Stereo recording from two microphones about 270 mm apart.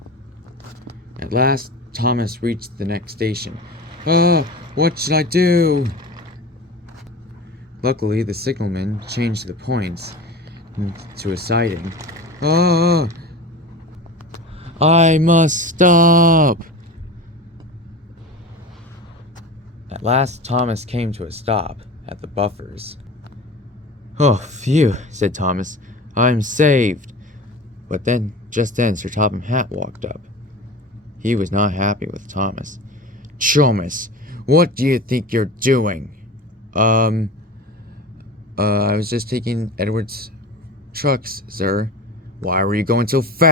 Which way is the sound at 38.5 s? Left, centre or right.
Right.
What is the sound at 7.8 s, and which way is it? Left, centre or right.
Speech, right.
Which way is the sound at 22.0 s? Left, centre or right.
Right.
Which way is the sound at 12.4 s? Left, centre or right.
Right.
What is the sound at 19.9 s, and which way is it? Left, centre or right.
Speech, right.